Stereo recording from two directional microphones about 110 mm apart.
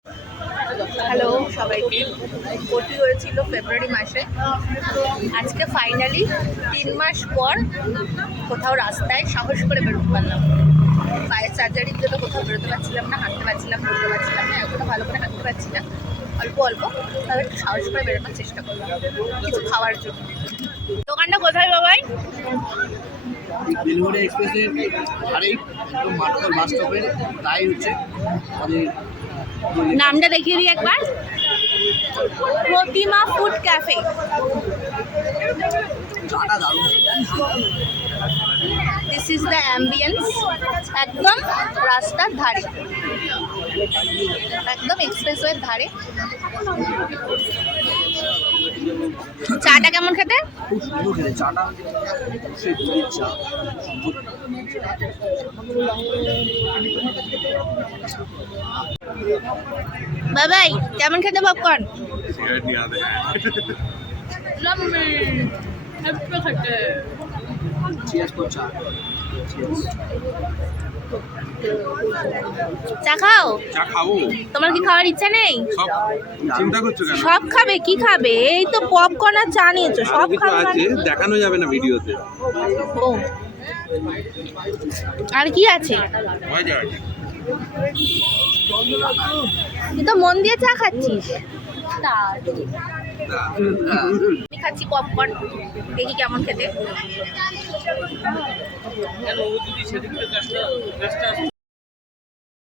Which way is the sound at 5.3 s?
20° right (ahead or behind).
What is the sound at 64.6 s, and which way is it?
Speech, 35° right (ahead or behind).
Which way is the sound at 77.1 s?
Centre (ahead or behind).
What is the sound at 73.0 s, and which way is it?
A woman's voice, 5° left (ahead or behind).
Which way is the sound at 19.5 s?
20° right (ahead or behind).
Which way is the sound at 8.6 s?
20° right (ahead or behind).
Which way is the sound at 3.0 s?
25° right (ahead or behind).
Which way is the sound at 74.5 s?
Centre (ahead or behind).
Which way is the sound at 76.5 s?
25° right (ahead or behind).